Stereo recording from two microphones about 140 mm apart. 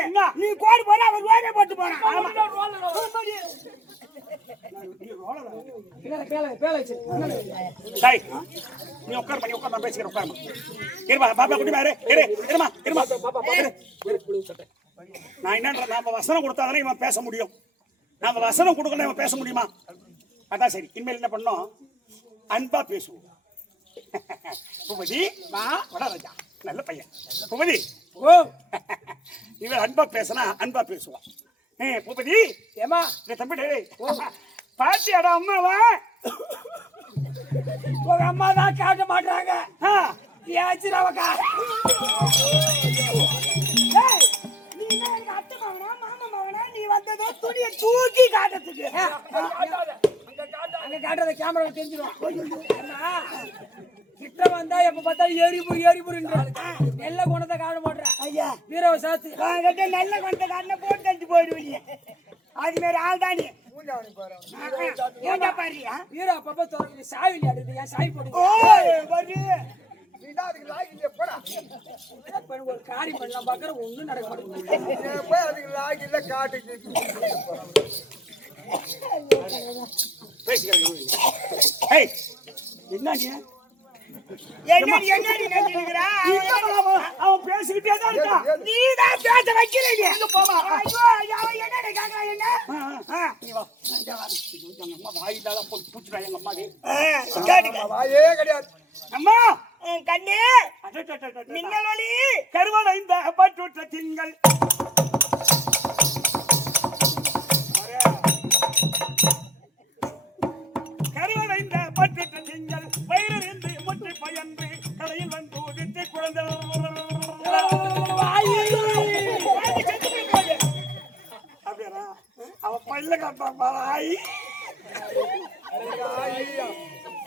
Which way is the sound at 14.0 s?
30° right (ahead or behind).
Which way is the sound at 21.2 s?
15° right (ahead or behind).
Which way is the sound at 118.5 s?
5° left (ahead or behind).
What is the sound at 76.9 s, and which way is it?
Speech, 55° left (ahead or behind).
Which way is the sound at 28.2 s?
10° left (ahead or behind).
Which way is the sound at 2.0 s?
15° right (ahead or behind).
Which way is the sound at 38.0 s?
15° left (ahead or behind).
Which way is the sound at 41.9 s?
10° left (ahead or behind).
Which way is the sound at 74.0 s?
20° left (ahead or behind).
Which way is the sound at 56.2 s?
20° right (ahead or behind).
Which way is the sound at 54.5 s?
15° left (ahead or behind).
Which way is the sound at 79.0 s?
55° left (ahead or behind).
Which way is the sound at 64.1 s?
Centre (ahead or behind).